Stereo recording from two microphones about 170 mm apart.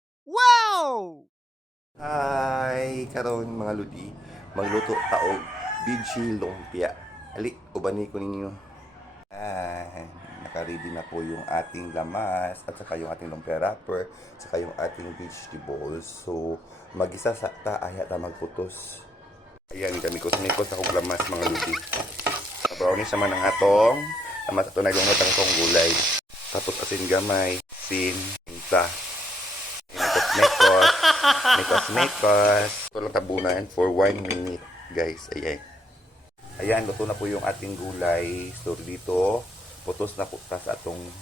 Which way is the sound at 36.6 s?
5° left (ahead or behind).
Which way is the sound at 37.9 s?
Centre (ahead or behind).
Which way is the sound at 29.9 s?
Centre (ahead or behind).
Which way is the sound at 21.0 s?
Centre (ahead or behind).